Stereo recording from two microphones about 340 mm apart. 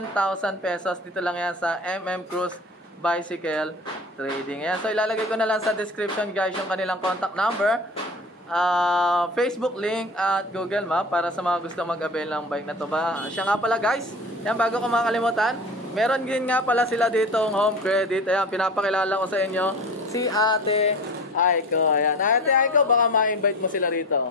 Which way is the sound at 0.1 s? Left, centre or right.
Centre.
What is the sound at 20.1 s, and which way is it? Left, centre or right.
Music, centre.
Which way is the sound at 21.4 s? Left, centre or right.
Left.